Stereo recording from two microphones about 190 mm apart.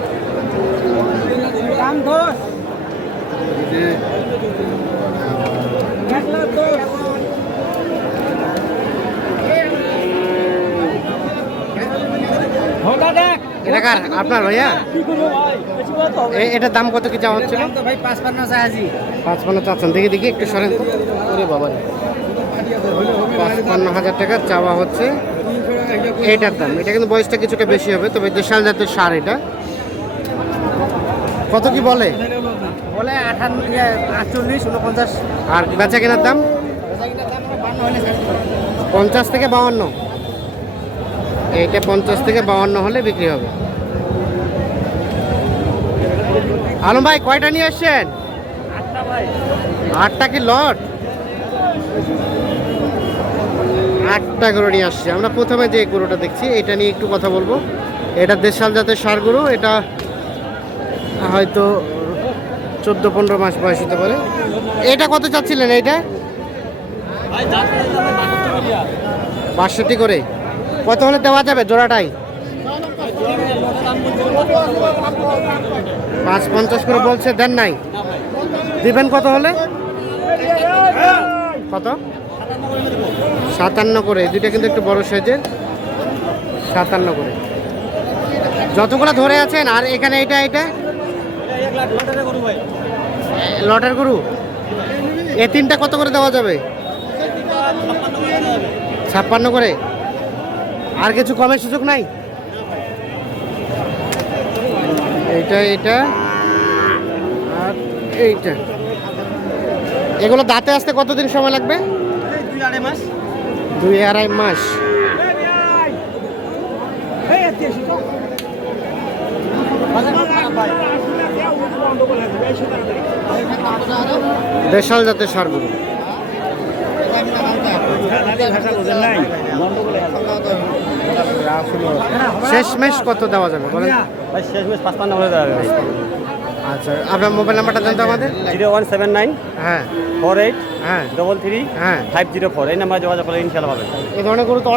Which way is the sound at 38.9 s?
10° right (ahead or behind).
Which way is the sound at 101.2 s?
25° right (ahead or behind).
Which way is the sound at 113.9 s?
5° left (ahead or behind).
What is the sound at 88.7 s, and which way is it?
Speech, 5° left (ahead or behind).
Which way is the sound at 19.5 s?
15° left (ahead or behind).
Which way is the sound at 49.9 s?
5° right (ahead or behind).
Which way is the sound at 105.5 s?
Centre (ahead or behind).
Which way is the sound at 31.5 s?
15° right (ahead or behind).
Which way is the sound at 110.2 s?
Centre (ahead or behind).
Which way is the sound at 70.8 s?
15° left (ahead or behind).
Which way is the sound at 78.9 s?
10° right (ahead or behind).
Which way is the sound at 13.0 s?
40° left (ahead or behind).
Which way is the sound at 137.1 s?
5° right (ahead or behind).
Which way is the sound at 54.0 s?
5° left (ahead or behind).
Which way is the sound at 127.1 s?
40° left (ahead or behind).